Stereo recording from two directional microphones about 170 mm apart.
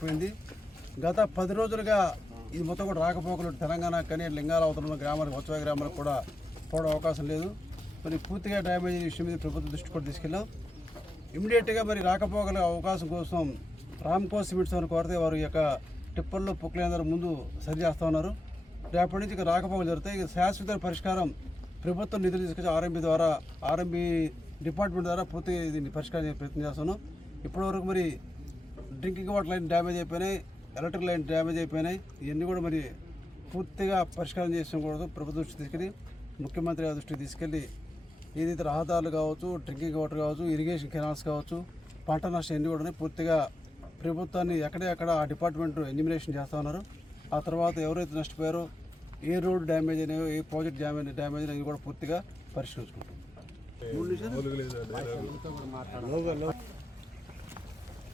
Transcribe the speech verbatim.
పోయింది. గత పది రోజులుగా ఇది మొత్తం కూడా రాకపోకలు తెలంగాణ కానీ లింగాల అవతల గ్రామాలకు వచ్చే గ్రామాలకు కూడా పోవడం అవకాశం లేదు. మరి పూర్తిగా డ్యామేజ్ విషయం మీద ప్రభుత్వం దృష్టి కూడా తీసుకెళ్ళాం. ఇమీడియట్గా మరి రాకపోగల అవకాశం కోసం రామ్కో సిమెంట్స్ అని కోరితే వారు ఈ యొక్క టిప్పర్లో పొక్కులందరూ ముందు సరి చేస్తూ ఉన్నారు. రేపటి నుంచి ఇక రాకపోకలు జరుగుతాయి. ఇక శాశ్వత పరిష్కారం ప్రభుత్వం నిధులు తీసుకొచ్చి ఆర్ఎంబీ ద్వారా ఆర్ఎంబీ డిపార్ట్మెంట్ ద్వారా పూర్తిగా దీన్ని పరిష్కారం ప్రయత్నం చేస్తున్నాం. ఇప్పటివరకు మరి డ్రింకింగ్ వాటర్ లైన్ డ్యామేజ్ అయిపోయినాయి, ఎలక్ట్రిక్ లైన్ డ్యామేజ్ అయిపోయినాయి. ఇవన్నీ కూడా మరి పూర్తిగా పరిష్కారం చేసిన కూడా ప్రభుత్వ దృష్టి తీసుకెళ్ళి ముఖ్యమంత్రి గారి దృష్టికి తీసుకెళ్ళి ఏదైతే రహదారులు కావచ్చు, డ్రింకింగ్ వాటర్ కావచ్చు, ఇరిగేషన్ కెనాల్స్ కావచ్చు, పంట నష్టం ఎన్ని కూడా పూర్తిగా ప్రభుత్వాన్ని ఎక్కడెక్కడ ఆ డిపార్ట్మెంట్ ఎన్యూమినేషన్ చేస్తూ ఉన్నారు. ఆ తర్వాత ఎవరైతే నష్టపోయారో, ఏ రోడ్డు డ్యామేజ్ అయినాయో, ఏ ప్రాజెక్ట్ డ్యామేజ్ డ్యామేజ్ అయినా కూడా పూర్తిగా పరిష్కరించుకుంటాం.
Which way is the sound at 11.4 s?
5° left (ahead or behind).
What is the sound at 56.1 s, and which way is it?
Speech, 35° right (ahead or behind).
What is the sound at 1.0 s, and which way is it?
Speech, 5° left (ahead or behind).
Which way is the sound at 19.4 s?
5° left (ahead or behind).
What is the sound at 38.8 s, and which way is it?
Speech, centre (ahead or behind).